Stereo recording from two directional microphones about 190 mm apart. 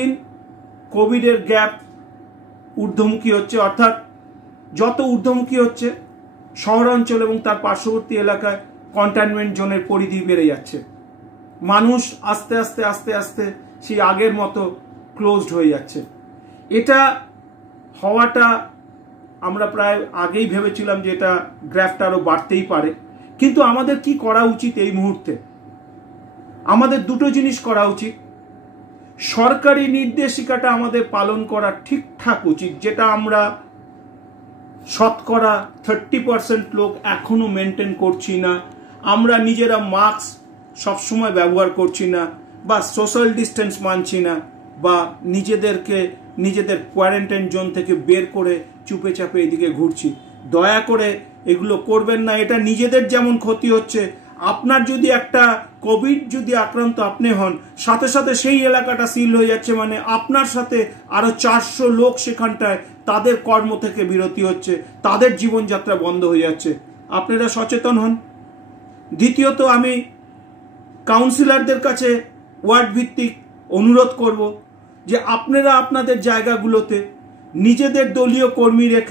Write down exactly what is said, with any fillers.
কোভিডের গ্যাপ ঊর্ধ্বমুখী হচ্ছে, অর্থাৎ যত ঊর্ধ্বমুখী হচ্ছে শহরাঞ্চল এবং তার পার্শ্ববর্তী এলাকায় কন্টেইনমেন্ট জোনের পরিধি বেড়ে যাচ্ছে। মানুষ আস্তে আস্তে আস্তে আস্তে সেই আগের মতো ক্লোজড হয়ে যাচ্ছে। এটা হওয়াটা আমরা প্রায় আগেই ভেবেছিলাম যে এটা গ্রাফটা আরো বাড়তেই পারে, কিন্তু আমাদের কি করা উচিত এই মুহূর্তে? আমাদের দুটো জিনিস করা উচিত। সরকারি নির্দেশিকাটা আমাদের পালন করা ঠিকঠাক উচিত, যেটা আমরা শতকরা থার্টি পার্সেন্ট লোক এখনো মেনটেন করছি না। আমরা নিজেরা মাস্ক সবসময় ব্যবহার করছি না, বা সোশ্যাল ডিস্টেন্স মানছি না, বা নিজেদেরকে নিজেদের কোয়ারেন্টাইন জোন থেকে বের করে চুপে চাপে এদিকে ঘুরছি। দয়া করে এগুলো করবেন না। এটা নিজেদের যেমন ক্ষতি হচ্ছে, আপনার যদি একটা কোভিড যদি আক্রান্ত আপনি হন, সাথে সাথে সেই এলাকাটা সিল হয়ে যাচ্ছে, মানে আপনার সাথে আরো চারশো লোক সেখানটায় তাদের কর্ম থেকে বিরতি হচ্ছে, তাদের জীবনযাত্রা বন্ধ হয়ে যাচ্ছে। আপনারা সচেতন হন। দ্বিতীয়ত, আমি কাউন্সিলরদের কাছে ওয়ার্ড ভিত্তিক অনুরোধ করব যে আপনারা আপনাদের জায়গাগুলোতে নিজেদের দলীয় কর্মী রেখে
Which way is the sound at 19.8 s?
15° left (ahead or behind).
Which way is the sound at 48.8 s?
15° left (ahead or behind).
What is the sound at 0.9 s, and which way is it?
Speech, 15° left (ahead or behind).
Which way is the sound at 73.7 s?
15° left (ahead or behind).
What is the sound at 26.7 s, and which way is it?
A man's voice, 15° left (ahead or behind).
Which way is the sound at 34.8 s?
10° left (ahead or behind).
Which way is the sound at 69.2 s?
10° left (ahead or behind).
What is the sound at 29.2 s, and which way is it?
A man's voice, 10° left (ahead or behind).